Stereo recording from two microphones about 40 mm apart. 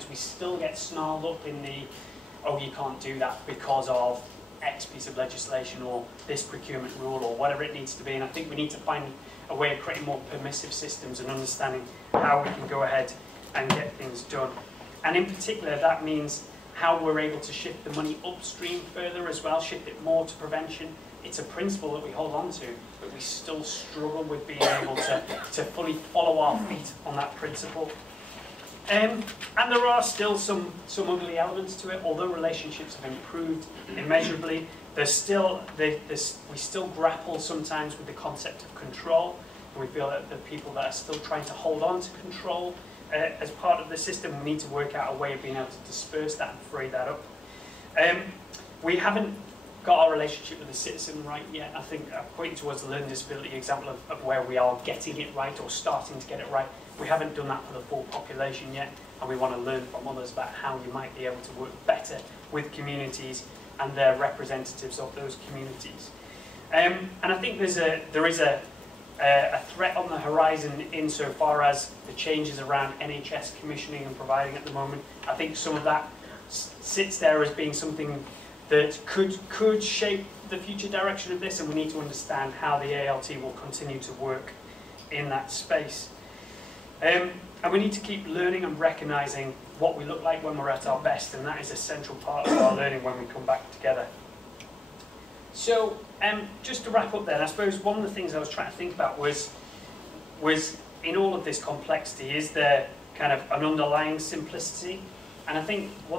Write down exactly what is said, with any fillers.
We still get snarled up in the, oh, you can't do that because of X piece of legislation or this procurement rule or whatever it needs to be. And I think we need to find a way of creating more permissive systems and understanding how we can go ahead and get things done. And in particular, that means how we're able to shift the money upstream further as well, shift it more to prevention. It's a principle that we hold on to, but we still struggle with being able to, to fully follow our feet on that principle. Um, and there are still some, some ugly elements to it. Although relationships have improved immeasurably, there's still, there's, we still grapple sometimes with the concept of control. And we feel that the people that are still trying to hold on to control uh, as part of the system, we need to work out a way of being able to disperse that and free that up. Um, we haven't got our relationship with the citizen right yet. I think uh, pointing towards the learning disability example of, of where we are getting it right or starting to get it right. We haven't done that for the full population yet, and we want to learn from others about how you might be able to work better with communities and their representatives of those communities. Um, and I think there's a, there is a, a threat on the horizon insofar as the changes around N H S commissioning and providing at the moment. I think some of that sits there as being something that could, could shape the future direction of this, and we need to understand how the A L T will continue to work in that space. Um, and we need to keep learning and recognising what we look like when we're at our best, and that is a central part of our learning when we come back together. So, um, just to wrap up then, I suppose one of the things I was trying to think about was, was in all of this complexity, is there kind of an underlying simplicity? And I think what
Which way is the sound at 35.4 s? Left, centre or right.
Centre.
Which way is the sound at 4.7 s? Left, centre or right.
Centre.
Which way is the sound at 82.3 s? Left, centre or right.
Centre.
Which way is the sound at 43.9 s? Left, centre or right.
Left.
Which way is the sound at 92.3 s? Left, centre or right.
Centre.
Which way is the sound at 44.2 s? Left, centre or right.
Centre.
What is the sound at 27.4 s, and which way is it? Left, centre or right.
Speech, centre.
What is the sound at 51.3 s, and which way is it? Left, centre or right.
Speech, centre.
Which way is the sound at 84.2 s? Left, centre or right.
Centre.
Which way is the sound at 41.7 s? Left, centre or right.
Centre.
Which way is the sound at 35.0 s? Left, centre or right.
Left.